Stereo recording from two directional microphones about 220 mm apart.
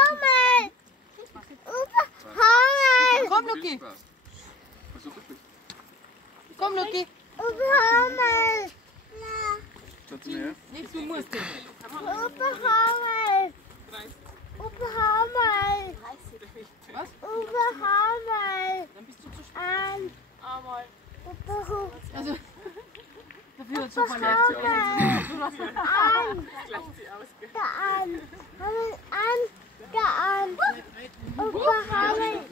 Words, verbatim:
Kom, Lucky. Kom, Lucky. Nicht so musst du. Was? Dann bist du zu spät. Also, dafür wird es schon mal leicht. Gleicht sie aus. Da an. Da an. Da an.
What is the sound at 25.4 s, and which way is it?
Speech, 5° left (ahead or behind).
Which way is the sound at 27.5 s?
10° left (ahead or behind).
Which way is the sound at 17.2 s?
15° left (ahead or behind).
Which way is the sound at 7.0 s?
10° left (ahead or behind).